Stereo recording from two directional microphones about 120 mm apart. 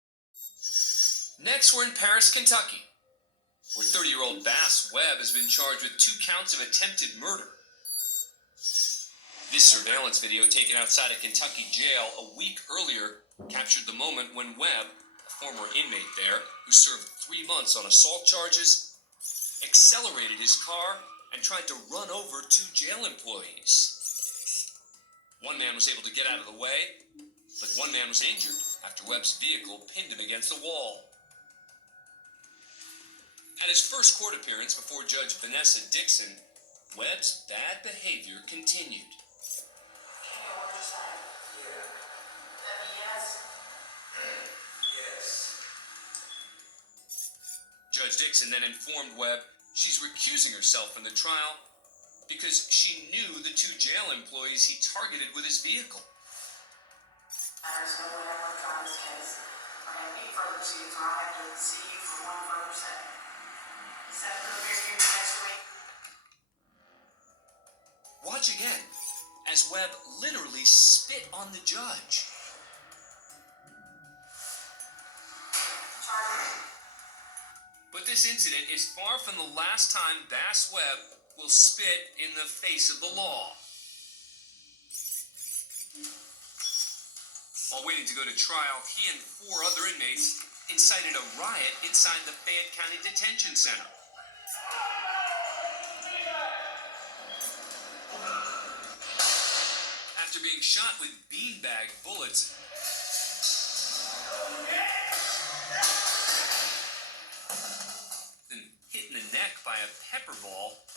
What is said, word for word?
Next, we're in Paris, Kentucky, where thirty-year-old Bass Webb has been charged with two counts of attempted murder. This surveillance video taken outside a Kentucky jail a week earlier captured the moment when Webb, a former inmate there, who served three months on assault charges, accelerated his car and tried to run over two jail employees. One man was able to get out of the way, but one man was injured after Webb's vehicle pinned him against the wall. At his first court appearance before Judge Vanessa Dixon, Webb's bad behavior continued. Judge Dixon then informed Webb she's recusing herself from the trial because she knew the two jail employees he targeted with his vehicle. There's no way I'm going to try this case. I have eight further proceedings, and I'll have to see you for one further second. Set for the hearing next week. Watch again as Webb literally spit on the judge. But this incident is far from the last time Bass Webb will spit in the face of the law. While waiting to go to trial, he and four other inmates incited a riot inside the Fayette County Detention Center. After being shot with beanbag bullets, by a pepper ball,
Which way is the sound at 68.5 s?
35° left (ahead or behind).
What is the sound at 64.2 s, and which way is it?
Music, 20° left (ahead or behind).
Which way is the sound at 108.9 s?
25° left (ahead or behind).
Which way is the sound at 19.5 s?
65° left (ahead or behind).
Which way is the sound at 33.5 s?
55° left (ahead or behind).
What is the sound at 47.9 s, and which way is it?
A man's voice, 40° left (ahead or behind).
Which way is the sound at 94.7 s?
25° left (ahead or behind).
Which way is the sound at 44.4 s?
45° left (ahead or behind).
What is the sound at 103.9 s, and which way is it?
Music, 25° left (ahead or behind).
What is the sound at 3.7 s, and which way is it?
Speech, 45° left (ahead or behind).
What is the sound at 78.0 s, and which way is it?
Speech, 25° left (ahead or behind).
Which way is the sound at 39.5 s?
45° left (ahead or behind).